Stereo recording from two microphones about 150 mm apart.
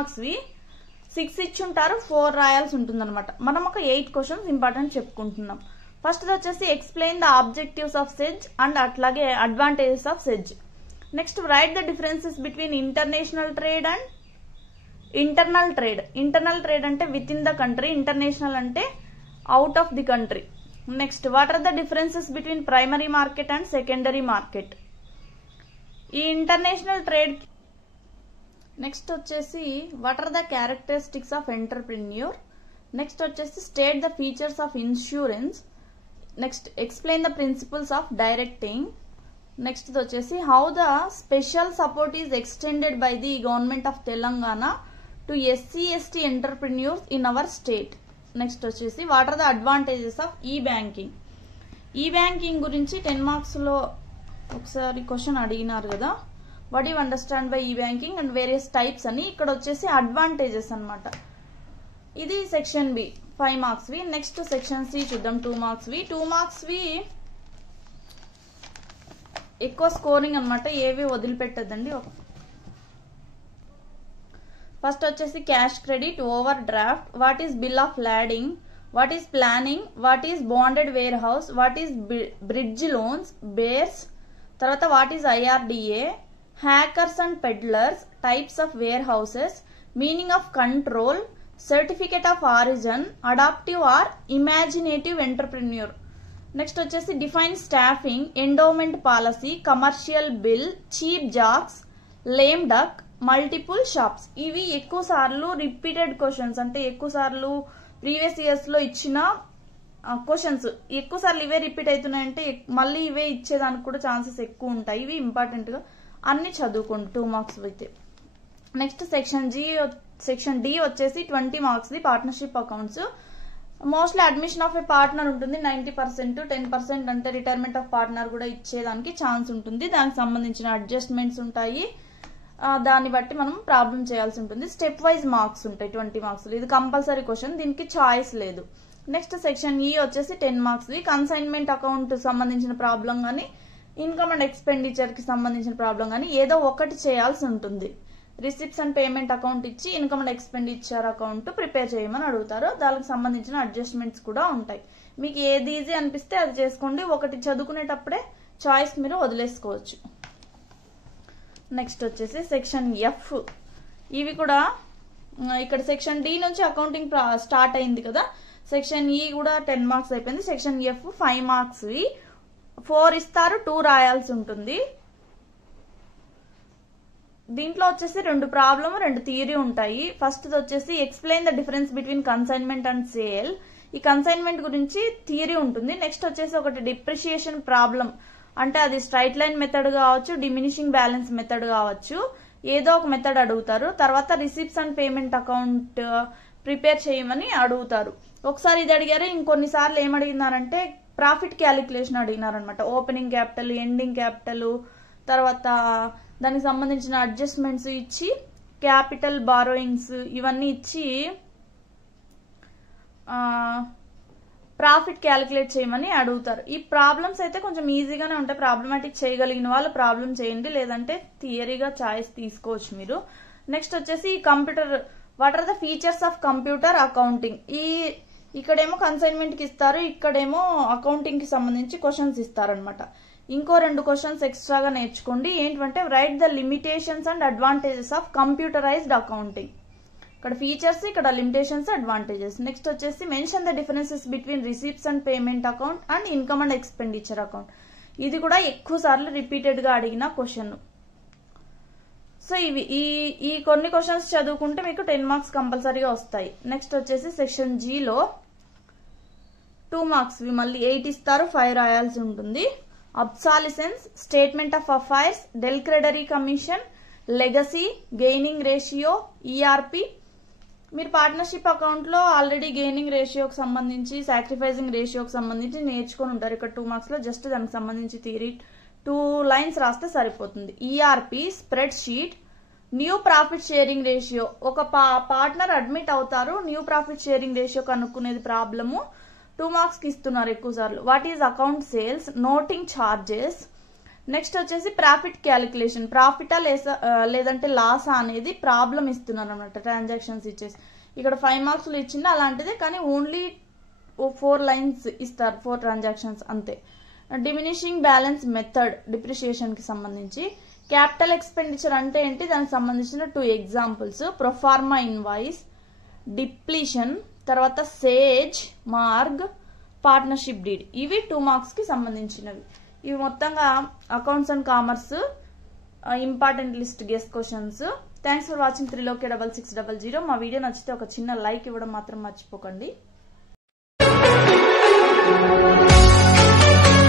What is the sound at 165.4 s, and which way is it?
A woman's voice, 25° left (ahead or behind).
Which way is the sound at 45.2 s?
25° left (ahead or behind).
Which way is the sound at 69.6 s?
20° left (ahead or behind).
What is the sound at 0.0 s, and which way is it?
A woman's voice, 15° left (ahead or behind).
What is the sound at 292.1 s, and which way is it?
A woman's voice, 15° left (ahead or behind).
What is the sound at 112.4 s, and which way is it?
A woman's voice, 20° left (ahead or behind).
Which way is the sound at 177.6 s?
15° left (ahead or behind).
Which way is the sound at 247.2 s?
20° left (ahead or behind).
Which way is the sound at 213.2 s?
15° left (ahead or behind).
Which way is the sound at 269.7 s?
20° left (ahead or behind).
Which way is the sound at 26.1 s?
15° left (ahead or behind).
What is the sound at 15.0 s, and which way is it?
A woman's voice, 15° left (ahead or behind).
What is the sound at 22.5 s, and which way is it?
A woman's voice, 15° left (ahead or behind).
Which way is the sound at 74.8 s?
25° left (ahead or behind).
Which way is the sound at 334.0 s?
Centre (ahead or behind).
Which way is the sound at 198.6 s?
40° left (ahead or behind).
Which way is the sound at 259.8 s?
15° left (ahead or behind).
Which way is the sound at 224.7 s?
15° left (ahead or behind).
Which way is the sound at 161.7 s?
20° left (ahead or behind).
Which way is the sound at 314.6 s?
30° left (ahead or behind).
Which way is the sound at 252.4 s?
15° left (ahead or behind).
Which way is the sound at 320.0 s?
40° left (ahead or behind).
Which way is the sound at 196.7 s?
Centre (ahead or behind).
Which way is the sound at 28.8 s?
25° left (ahead or behind).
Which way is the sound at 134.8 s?
20° left (ahead or behind).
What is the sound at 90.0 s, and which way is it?
A woman's voice, 25° left (ahead or behind).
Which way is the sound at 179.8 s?
15° left (ahead or behind).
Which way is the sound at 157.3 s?
15° left (ahead or behind).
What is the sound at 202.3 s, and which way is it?
A woman's voice, 20° left (ahead or behind).